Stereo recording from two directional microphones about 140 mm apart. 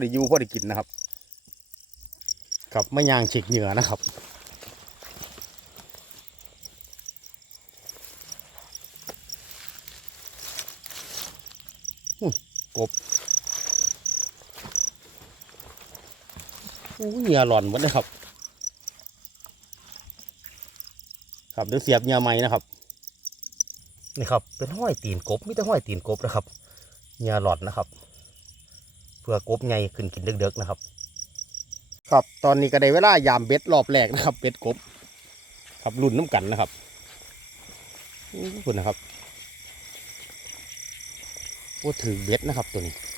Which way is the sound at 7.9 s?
5° left (ahead or behind).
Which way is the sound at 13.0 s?
15° left (ahead or behind).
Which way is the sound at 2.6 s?
30° right (ahead or behind).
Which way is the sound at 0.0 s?
15° right (ahead or behind).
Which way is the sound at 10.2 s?
10° left (ahead or behind).